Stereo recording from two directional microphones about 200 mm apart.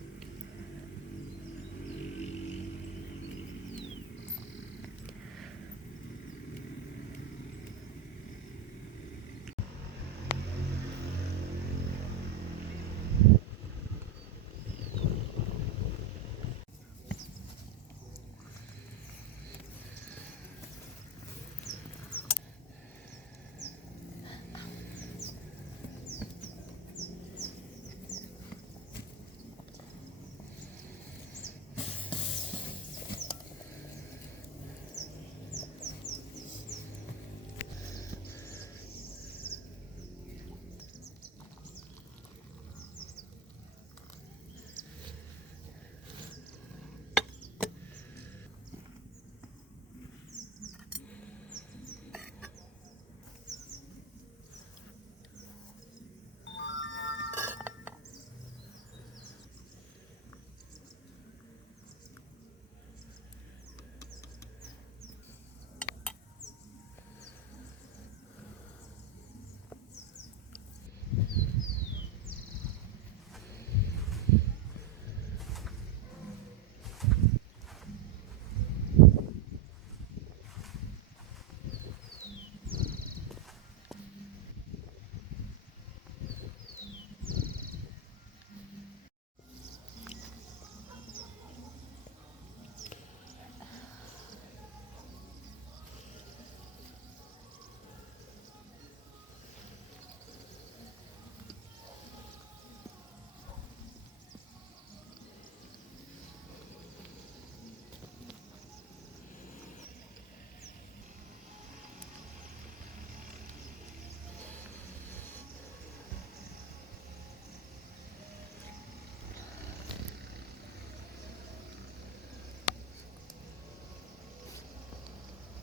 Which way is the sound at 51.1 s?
5° left (ahead or behind).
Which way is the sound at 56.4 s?
65° left (ahead or behind).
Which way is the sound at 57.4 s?
10° right (ahead or behind).